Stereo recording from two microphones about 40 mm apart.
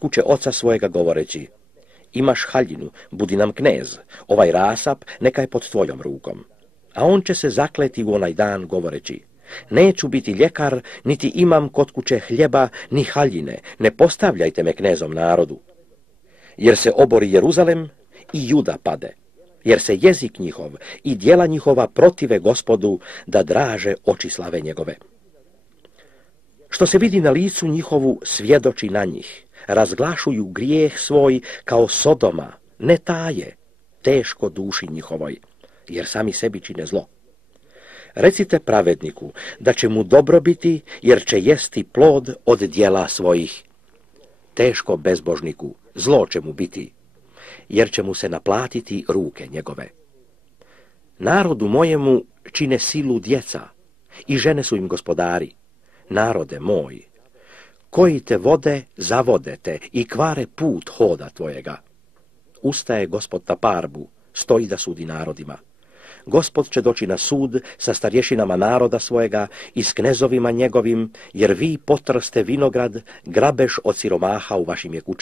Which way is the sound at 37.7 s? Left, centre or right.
Right.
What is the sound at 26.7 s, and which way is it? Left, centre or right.
Speech, right.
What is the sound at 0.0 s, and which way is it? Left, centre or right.
A man's voice, right.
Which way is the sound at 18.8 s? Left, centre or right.
Right.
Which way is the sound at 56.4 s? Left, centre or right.
Right.